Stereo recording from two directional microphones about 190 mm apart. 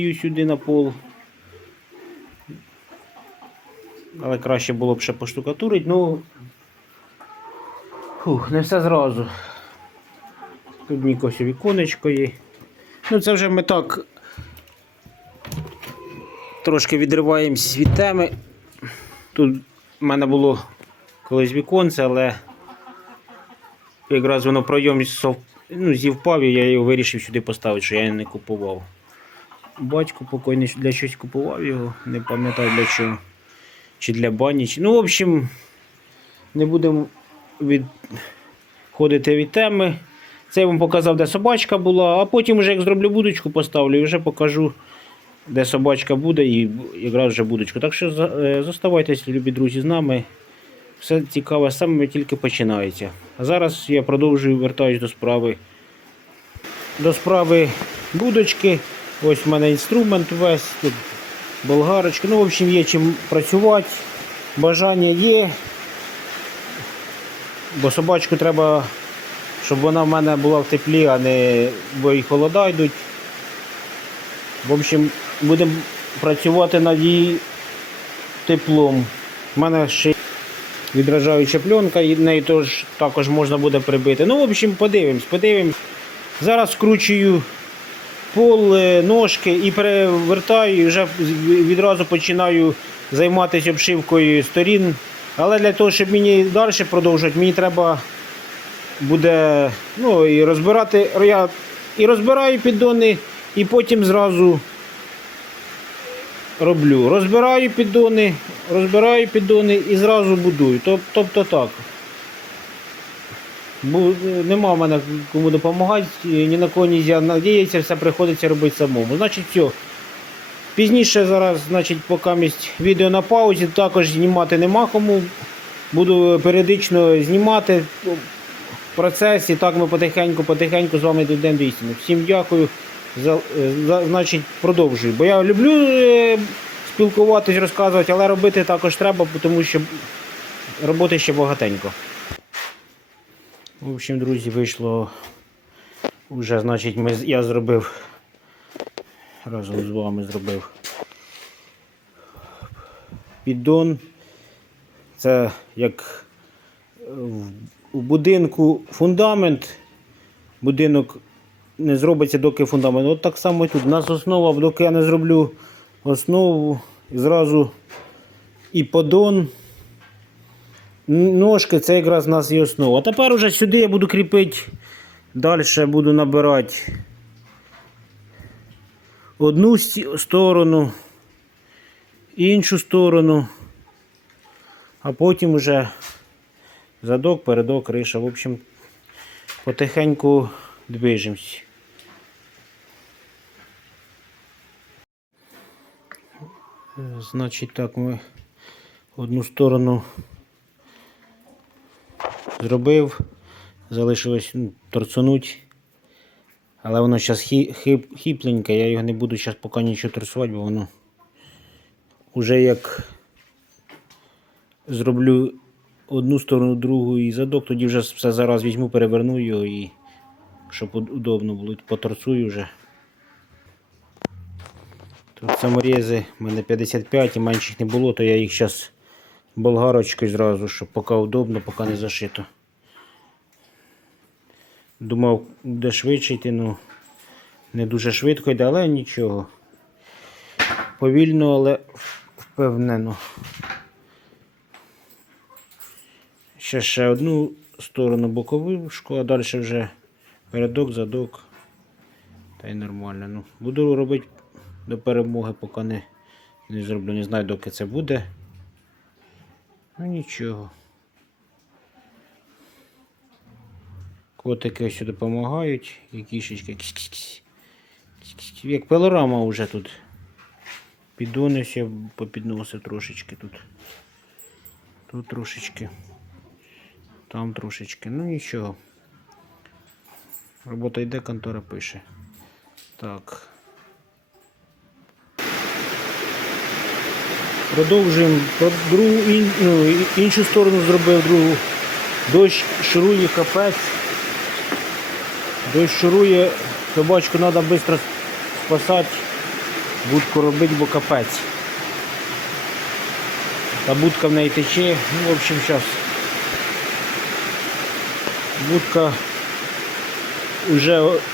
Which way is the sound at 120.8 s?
Centre (ahead or behind).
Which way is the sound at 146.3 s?
Centre (ahead or behind).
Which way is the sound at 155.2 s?
10° right (ahead or behind).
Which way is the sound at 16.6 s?
15° left (ahead or behind).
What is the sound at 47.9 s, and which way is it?
Speech, 10° right (ahead or behind).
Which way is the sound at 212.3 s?
15° right (ahead or behind).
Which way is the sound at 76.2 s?
10° right (ahead or behind).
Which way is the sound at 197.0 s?
5° right (ahead or behind).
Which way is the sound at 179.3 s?
20° right (ahead or behind).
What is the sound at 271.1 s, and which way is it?
Speech, centre (ahead or behind).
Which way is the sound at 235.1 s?
10° left (ahead or behind).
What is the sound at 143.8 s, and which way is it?
Speech, centre (ahead or behind).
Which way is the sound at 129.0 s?
10° right (ahead or behind).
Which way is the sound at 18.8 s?
10° left (ahead or behind).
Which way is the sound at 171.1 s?
25° right (ahead or behind).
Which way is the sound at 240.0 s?
Centre (ahead or behind).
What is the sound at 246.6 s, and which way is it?
Speech, 5° left (ahead or behind).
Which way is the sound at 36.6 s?
15° left (ahead or behind).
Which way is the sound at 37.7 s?
10° right (ahead or behind).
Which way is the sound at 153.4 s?
10° right (ahead or behind).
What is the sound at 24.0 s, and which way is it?
Speech, 10° left (ahead or behind).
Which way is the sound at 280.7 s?
5° left (ahead or behind).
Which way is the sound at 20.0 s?
5° left (ahead or behind).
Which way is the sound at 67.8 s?
5° right (ahead or behind).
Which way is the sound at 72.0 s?
5° right (ahead or behind).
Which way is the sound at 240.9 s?
5° right (ahead or behind).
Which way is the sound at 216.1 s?
10° right (ahead or behind).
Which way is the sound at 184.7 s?
15° right (ahead or behind).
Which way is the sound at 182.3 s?
5° right (ahead or behind).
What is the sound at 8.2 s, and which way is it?
Speech, 15° left (ahead or behind).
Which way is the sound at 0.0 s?
5° right (ahead or behind).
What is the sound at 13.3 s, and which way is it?
Speech, 35° left (ahead or behind).